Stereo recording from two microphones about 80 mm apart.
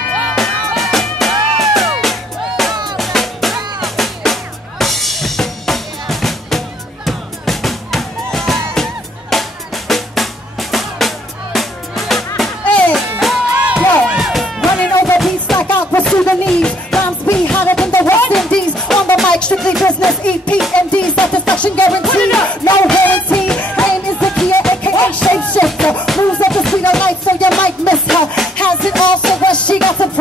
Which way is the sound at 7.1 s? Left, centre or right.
Centre.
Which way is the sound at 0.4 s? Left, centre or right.
Centre.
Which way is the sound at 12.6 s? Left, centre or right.
Centre.